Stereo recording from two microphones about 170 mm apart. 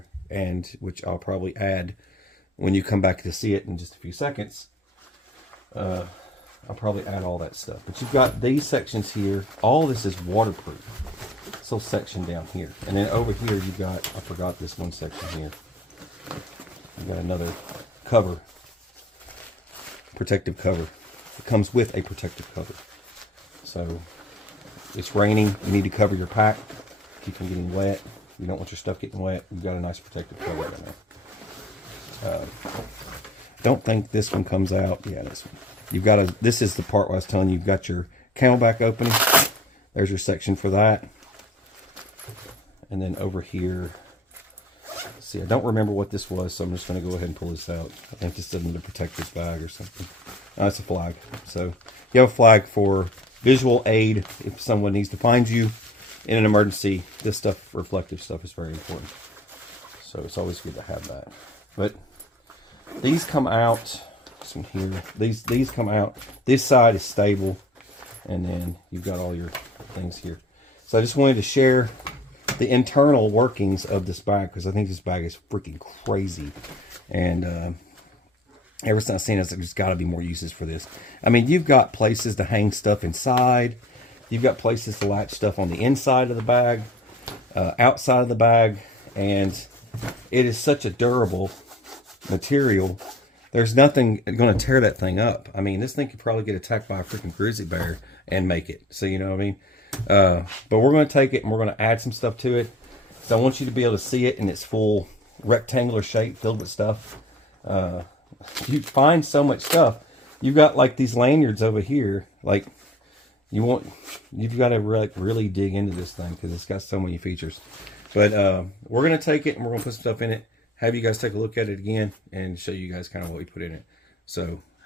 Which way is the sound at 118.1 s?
65° left (ahead or behind).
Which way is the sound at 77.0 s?
55° left (ahead or behind).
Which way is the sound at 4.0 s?
35° left (ahead or behind).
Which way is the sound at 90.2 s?
50° left (ahead or behind).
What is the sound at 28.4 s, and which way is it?
Speech, 40° left (ahead or behind).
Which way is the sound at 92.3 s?
40° left (ahead or behind).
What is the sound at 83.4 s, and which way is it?
Speech, 50° left (ahead or behind).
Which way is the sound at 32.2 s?
45° left (ahead or behind).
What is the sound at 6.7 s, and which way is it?
Speech, 35° left (ahead or behind).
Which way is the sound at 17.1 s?
40° left (ahead or behind).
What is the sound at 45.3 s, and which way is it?
Speech, 25° left (ahead or behind).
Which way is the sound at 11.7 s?
25° left (ahead or behind).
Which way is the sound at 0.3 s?
55° left (ahead or behind).